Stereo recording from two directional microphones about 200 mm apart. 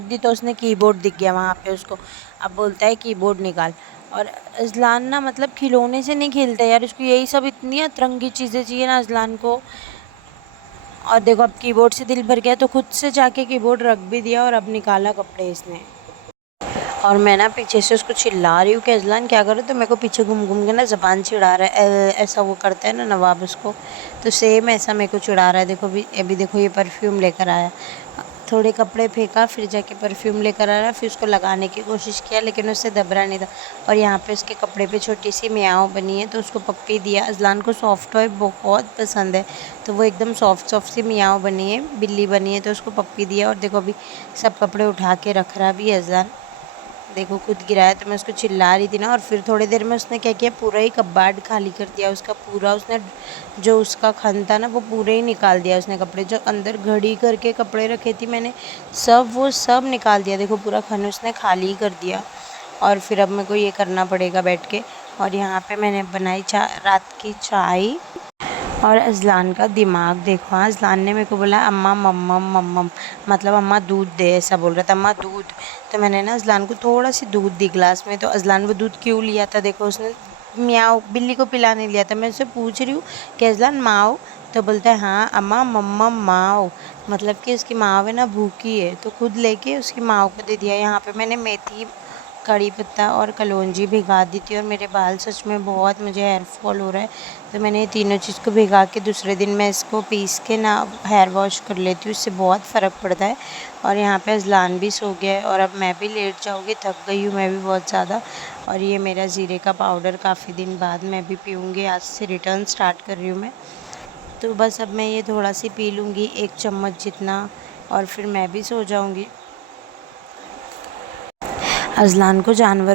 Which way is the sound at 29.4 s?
40° right (ahead or behind).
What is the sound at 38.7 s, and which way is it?
Speech, 45° right (ahead or behind).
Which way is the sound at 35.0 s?
35° right (ahead or behind).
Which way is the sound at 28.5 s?
60° right (ahead or behind).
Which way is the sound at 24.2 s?
40° right (ahead or behind).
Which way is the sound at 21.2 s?
40° right (ahead or behind).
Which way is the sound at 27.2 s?
50° right (ahead or behind).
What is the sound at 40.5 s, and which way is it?
Speech, 40° right (ahead or behind).